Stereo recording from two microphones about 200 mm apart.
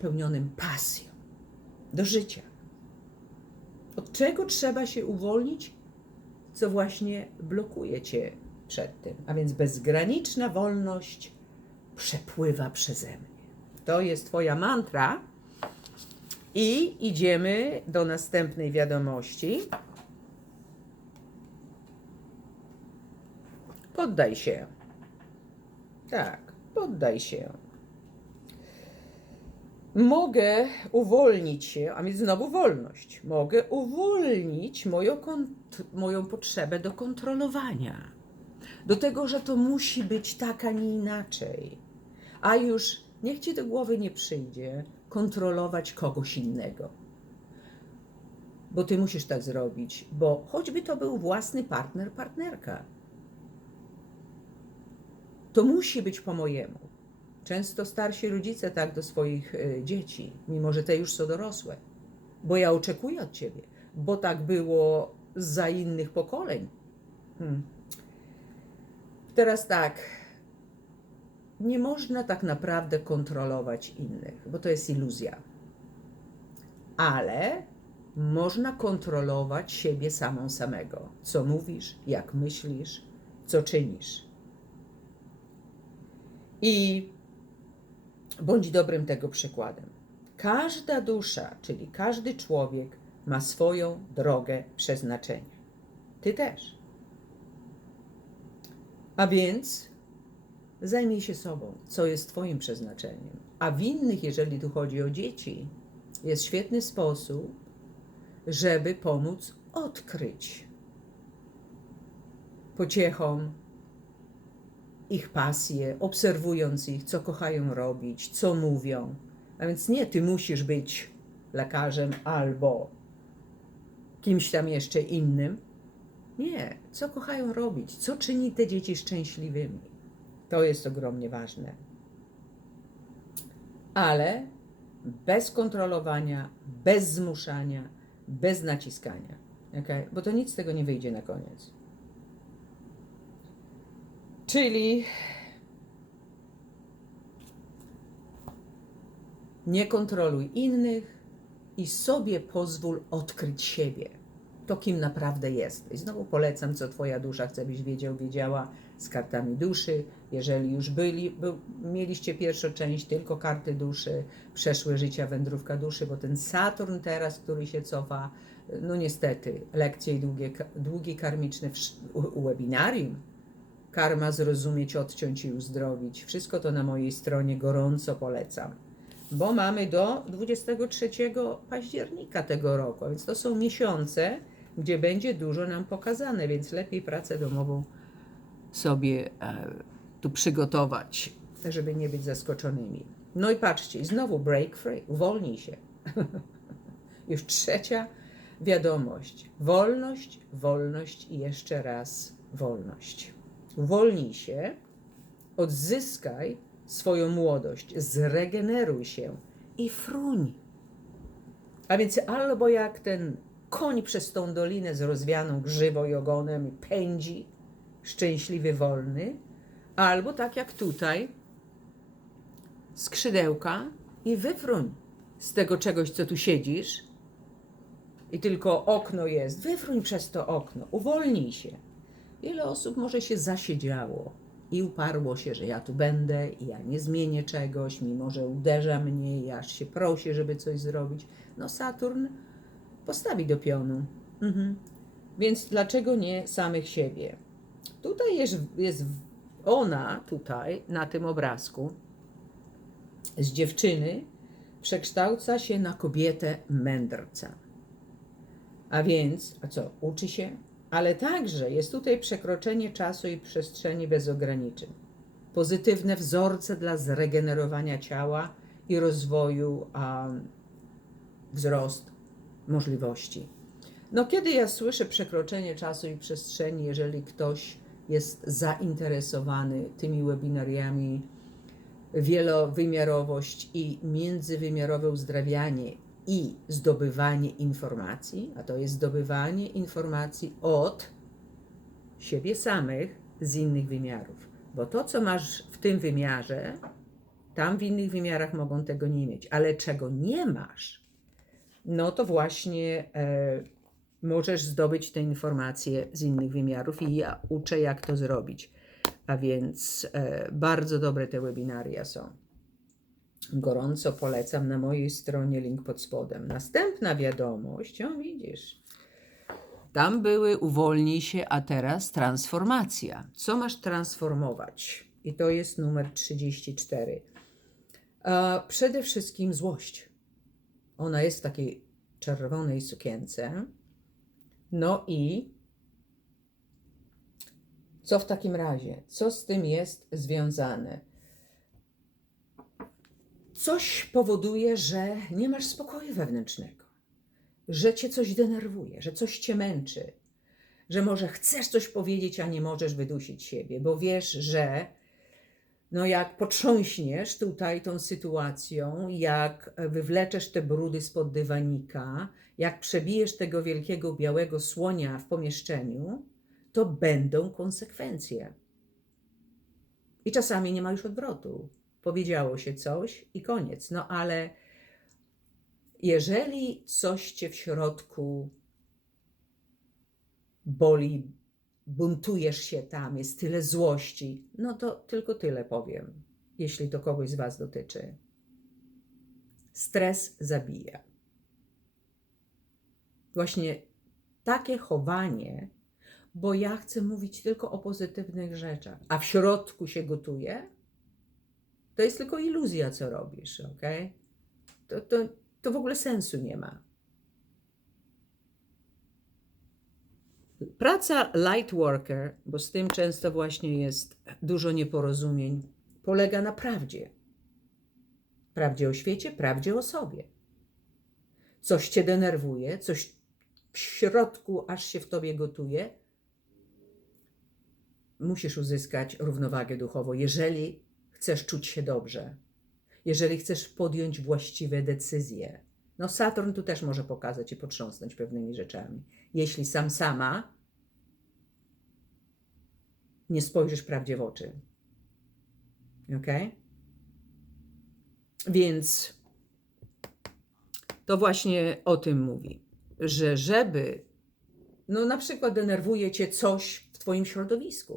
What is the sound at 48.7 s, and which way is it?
Speech, 15° left (ahead or behind).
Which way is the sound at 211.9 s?
15° left (ahead or behind).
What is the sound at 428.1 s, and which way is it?
Speech, 10° left (ahead or behind).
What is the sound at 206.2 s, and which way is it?
Speech, 15° left (ahead or behind).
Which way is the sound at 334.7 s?
25° left (ahead or behind).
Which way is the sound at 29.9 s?
20° left (ahead or behind).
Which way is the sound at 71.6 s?
15° left (ahead or behind).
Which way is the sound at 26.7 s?
15° left (ahead or behind).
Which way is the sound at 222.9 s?
5° right (ahead or behind).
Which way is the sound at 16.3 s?
10° left (ahead or behind).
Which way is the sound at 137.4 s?
20° left (ahead or behind).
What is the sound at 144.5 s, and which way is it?
A woman's voice, 20° left (ahead or behind).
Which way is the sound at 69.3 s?
20° left (ahead or behind).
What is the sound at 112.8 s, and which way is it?
Speech, 15° left (ahead or behind).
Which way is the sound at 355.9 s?
10° left (ahead or behind).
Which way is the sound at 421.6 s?
15° left (ahead or behind).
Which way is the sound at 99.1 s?
20° left (ahead or behind).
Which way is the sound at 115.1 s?
15° left (ahead or behind).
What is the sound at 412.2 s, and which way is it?
Speech, 5° right (ahead or behind).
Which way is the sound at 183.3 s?
15° left (ahead or behind).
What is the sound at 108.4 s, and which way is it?
Speech, 15° left (ahead or behind).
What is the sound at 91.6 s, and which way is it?
Speech, 20° left (ahead or behind).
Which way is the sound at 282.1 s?
15° left (ahead or behind).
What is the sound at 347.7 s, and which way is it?
Speech, 20° left (ahead or behind).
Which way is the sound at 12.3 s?
10° left (ahead or behind).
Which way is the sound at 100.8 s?
15° left (ahead or behind).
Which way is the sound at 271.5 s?
15° left (ahead or behind).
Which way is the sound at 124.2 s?
10° left (ahead or behind).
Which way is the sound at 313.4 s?
20° left (ahead or behind).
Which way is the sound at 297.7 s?
10° left (ahead or behind).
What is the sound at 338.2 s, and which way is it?
Speech, 20° left (ahead or behind).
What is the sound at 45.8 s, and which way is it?
Speech, 15° left (ahead or behind).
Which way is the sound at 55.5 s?
15° left (ahead or behind).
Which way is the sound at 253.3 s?
25° left (ahead or behind).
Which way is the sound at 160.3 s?
20° left (ahead or behind).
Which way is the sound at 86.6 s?
15° left (ahead or behind).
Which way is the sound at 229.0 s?
15° left (ahead or behind).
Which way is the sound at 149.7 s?
20° left (ahead or behind).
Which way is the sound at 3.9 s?
20° left (ahead or behind).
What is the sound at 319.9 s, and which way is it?
Speech, 5° left (ahead or behind).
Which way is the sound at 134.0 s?
20° left (ahead or behind).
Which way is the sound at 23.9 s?
5° left (ahead or behind).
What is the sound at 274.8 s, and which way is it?
Speech, 20° left (ahead or behind).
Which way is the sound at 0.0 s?
15° left (ahead or behind).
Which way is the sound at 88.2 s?
20° left (ahead or behind).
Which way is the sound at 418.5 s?
15° left (ahead or behind).